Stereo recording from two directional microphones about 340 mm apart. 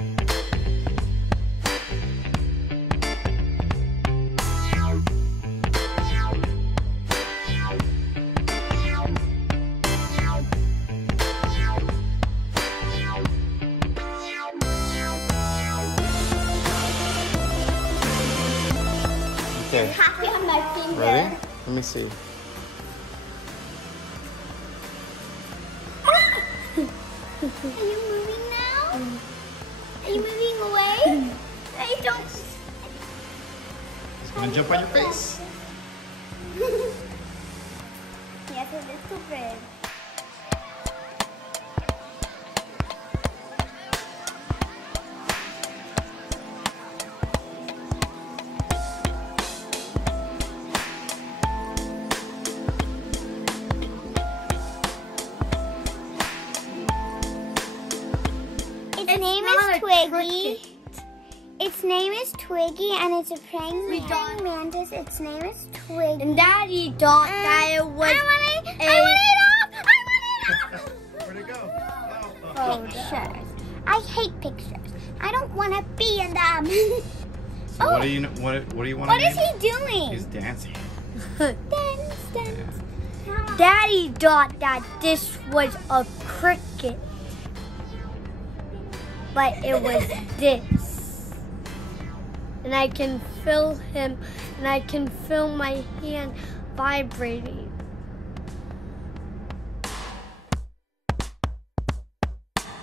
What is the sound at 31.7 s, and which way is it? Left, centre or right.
A woman's voice, centre.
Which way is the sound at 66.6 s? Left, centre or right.
Centre.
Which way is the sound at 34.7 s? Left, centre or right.
Centre.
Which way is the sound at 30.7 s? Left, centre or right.
Centre.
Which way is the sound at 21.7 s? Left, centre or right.
Centre.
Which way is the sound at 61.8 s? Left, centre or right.
Centre.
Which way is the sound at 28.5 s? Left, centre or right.
Centre.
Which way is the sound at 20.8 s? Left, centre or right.
Centre.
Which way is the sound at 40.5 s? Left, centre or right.
Centre.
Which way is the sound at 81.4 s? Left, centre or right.
Centre.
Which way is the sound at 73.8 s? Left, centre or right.
Centre.